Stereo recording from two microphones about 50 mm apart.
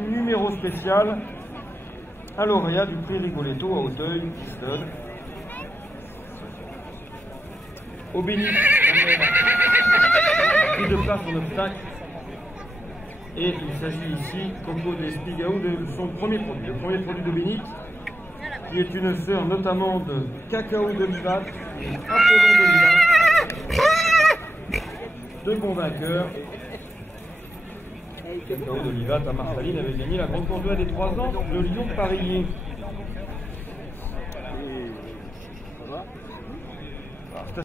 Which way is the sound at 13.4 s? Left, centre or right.
Left.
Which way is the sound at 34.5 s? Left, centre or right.
Left.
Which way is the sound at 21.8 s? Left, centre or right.
Centre.